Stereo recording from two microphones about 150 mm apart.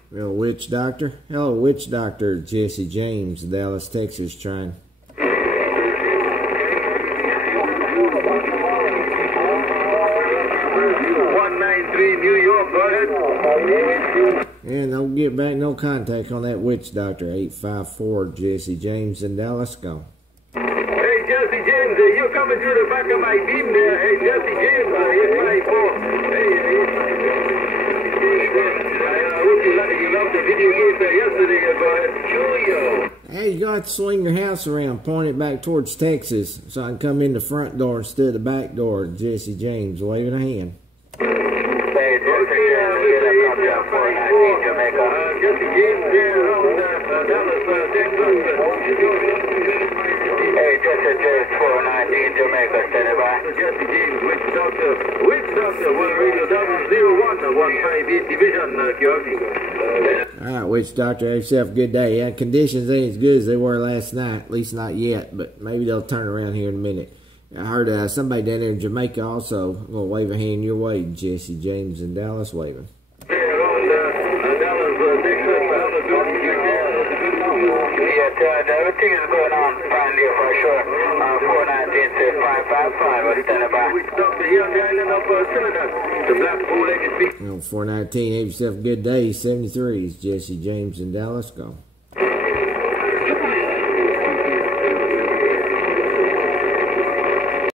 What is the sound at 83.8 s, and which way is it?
Radio, 60° left (ahead or behind).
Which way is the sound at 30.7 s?
5° right (ahead or behind).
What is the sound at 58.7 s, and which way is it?
Speech, 5° right (ahead or behind).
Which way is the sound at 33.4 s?
35° right (ahead or behind).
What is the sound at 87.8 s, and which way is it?
Speech, 35° right (ahead or behind).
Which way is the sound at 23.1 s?
5° right (ahead or behind).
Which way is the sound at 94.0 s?
5° right (ahead or behind).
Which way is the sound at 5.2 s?
5° right (ahead or behind).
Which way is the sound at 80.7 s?
60° left (ahead or behind).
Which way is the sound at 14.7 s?
30° right (ahead or behind).